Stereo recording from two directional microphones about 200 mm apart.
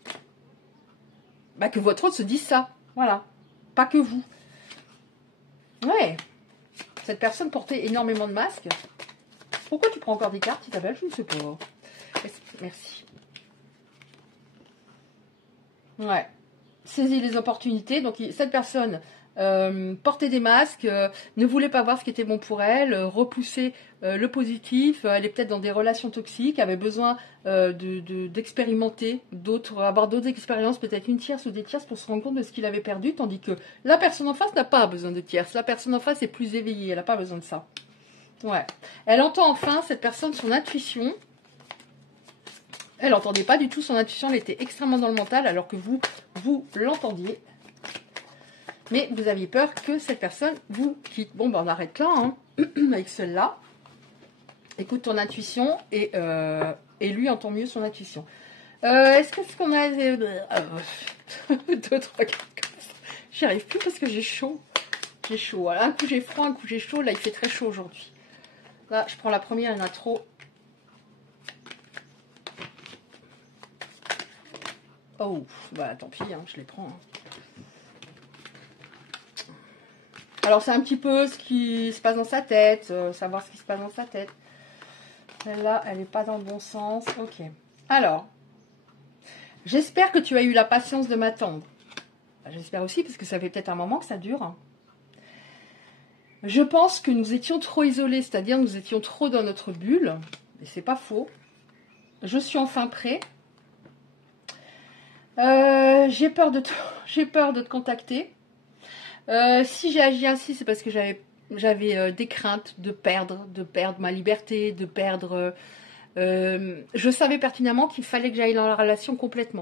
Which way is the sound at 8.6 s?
15° left (ahead or behind).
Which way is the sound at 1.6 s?
45° left (ahead or behind).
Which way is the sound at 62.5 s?
40° left (ahead or behind).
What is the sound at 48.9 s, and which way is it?
Speech, 40° left (ahead or behind).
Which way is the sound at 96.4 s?
35° left (ahead or behind).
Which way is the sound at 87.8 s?
40° left (ahead or behind).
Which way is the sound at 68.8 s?
45° left (ahead or behind).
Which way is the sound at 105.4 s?
40° left (ahead or behind).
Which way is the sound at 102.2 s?
35° left (ahead or behind).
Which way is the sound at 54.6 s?
40° left (ahead or behind).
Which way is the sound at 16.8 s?
40° left (ahead or behind).